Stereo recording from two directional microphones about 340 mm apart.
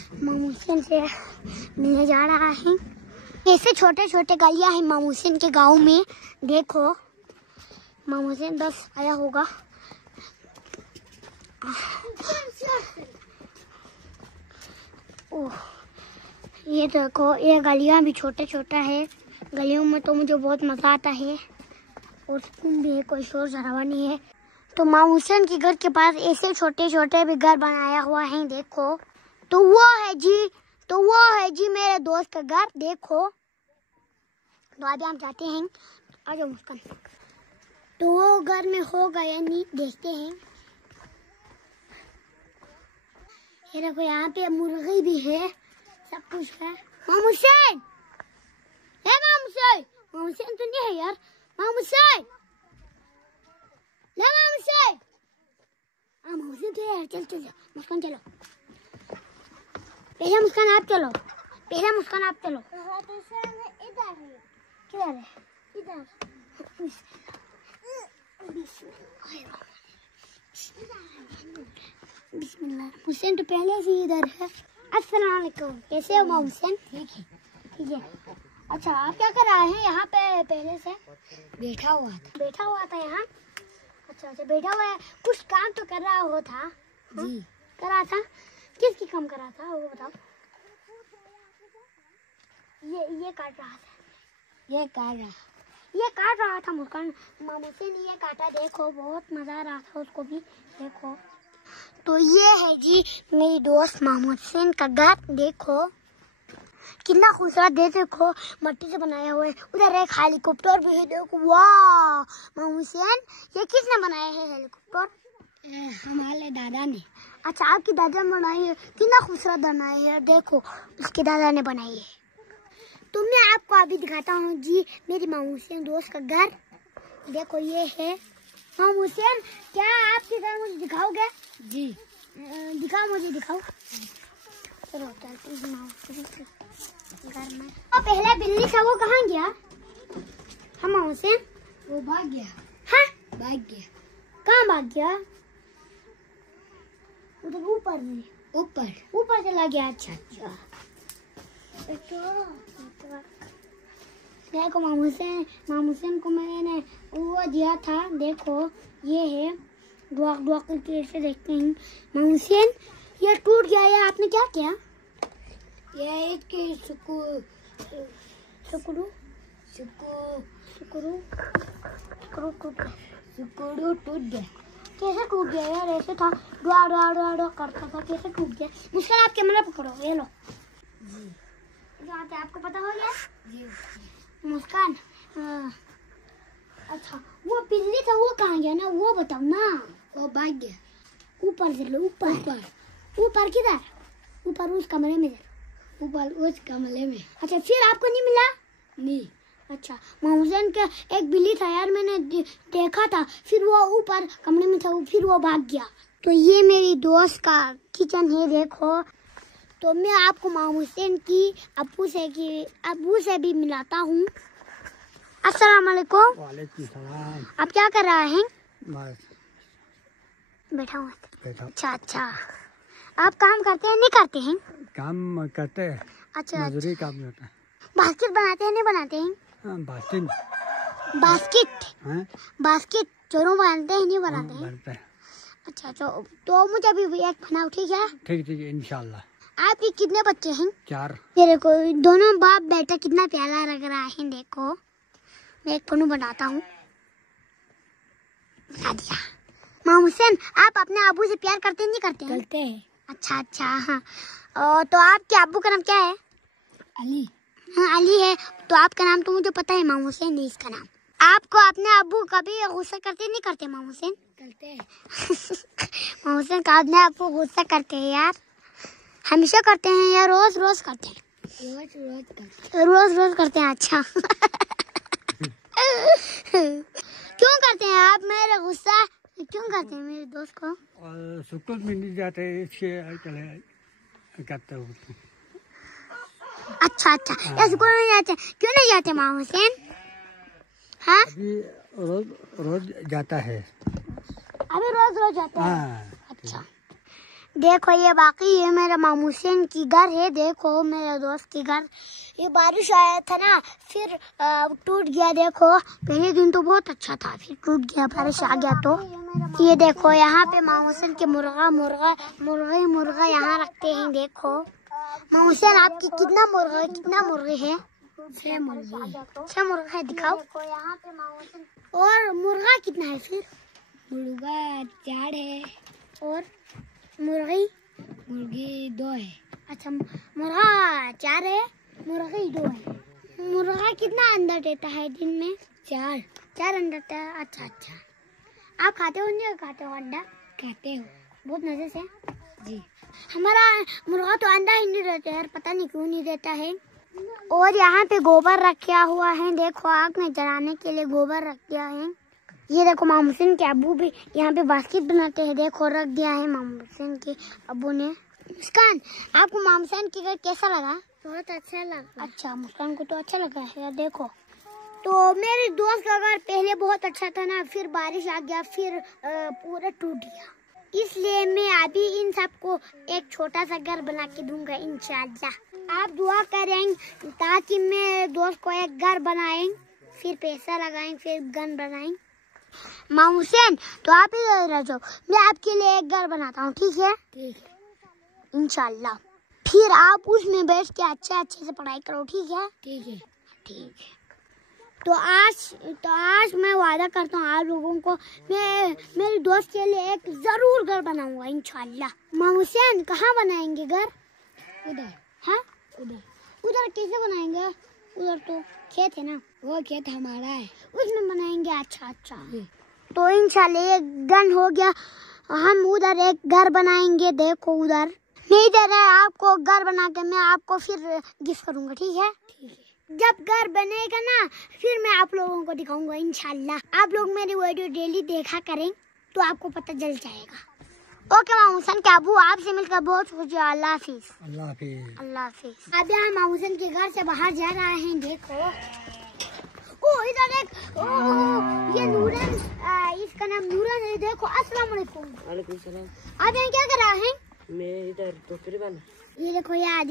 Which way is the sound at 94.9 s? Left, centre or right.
Right.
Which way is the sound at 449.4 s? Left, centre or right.
Right.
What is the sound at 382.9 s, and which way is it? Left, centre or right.
A child's voice, centre.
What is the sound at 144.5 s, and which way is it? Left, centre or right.
A child's voice, centre.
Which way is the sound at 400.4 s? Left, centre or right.
Centre.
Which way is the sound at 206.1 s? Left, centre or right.
Right.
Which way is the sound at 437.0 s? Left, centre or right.
Right.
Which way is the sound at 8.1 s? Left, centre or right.
Centre.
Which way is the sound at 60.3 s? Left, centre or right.
Right.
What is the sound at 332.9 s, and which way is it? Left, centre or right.
A child's voice, centre.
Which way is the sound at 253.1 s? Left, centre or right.
Centre.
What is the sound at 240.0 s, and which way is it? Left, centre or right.
A child's voice, centre.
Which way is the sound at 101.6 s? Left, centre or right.
Centre.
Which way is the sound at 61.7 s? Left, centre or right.
Centre.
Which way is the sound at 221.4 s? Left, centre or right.
Centre.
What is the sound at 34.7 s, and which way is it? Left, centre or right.
Speech, centre.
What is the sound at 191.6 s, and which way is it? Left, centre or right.
A child's voice, centre.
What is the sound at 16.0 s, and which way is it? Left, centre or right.
A woman's voice, right.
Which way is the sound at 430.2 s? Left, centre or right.
Right.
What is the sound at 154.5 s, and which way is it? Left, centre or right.
A child's voice, centre.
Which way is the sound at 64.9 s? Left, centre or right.
Centre.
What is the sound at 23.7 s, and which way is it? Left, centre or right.
Speech, centre.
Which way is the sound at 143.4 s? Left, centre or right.
Right.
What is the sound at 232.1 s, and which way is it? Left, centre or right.
A woman's voice, centre.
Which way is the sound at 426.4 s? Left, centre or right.
Centre.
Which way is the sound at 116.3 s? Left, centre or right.
Centre.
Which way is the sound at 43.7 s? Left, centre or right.
Centre.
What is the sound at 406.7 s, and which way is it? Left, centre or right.
A child's voice, centre.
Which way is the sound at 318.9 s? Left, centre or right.
Centre.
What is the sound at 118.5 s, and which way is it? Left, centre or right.
A woman's voice, centre.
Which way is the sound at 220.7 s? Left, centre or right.
Centre.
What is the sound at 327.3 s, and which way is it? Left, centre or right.
Speech, right.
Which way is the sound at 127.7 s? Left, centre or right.
Right.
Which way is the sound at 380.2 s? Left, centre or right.
Centre.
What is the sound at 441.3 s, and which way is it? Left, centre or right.
Music, right.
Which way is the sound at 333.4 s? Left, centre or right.
Centre.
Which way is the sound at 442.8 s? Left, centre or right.
Centre.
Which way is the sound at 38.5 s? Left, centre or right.
Centre.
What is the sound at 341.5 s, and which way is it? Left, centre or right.
A child's voice, centre.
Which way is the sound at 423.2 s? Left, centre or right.
Centre.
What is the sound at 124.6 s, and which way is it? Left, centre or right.
A child's voice, centre.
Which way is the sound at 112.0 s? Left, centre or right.
Left.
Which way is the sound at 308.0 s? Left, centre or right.
Centre.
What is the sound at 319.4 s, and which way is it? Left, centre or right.
Speech, centre.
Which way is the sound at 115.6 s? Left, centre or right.
Right.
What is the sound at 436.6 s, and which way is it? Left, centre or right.
A child's voice, centre.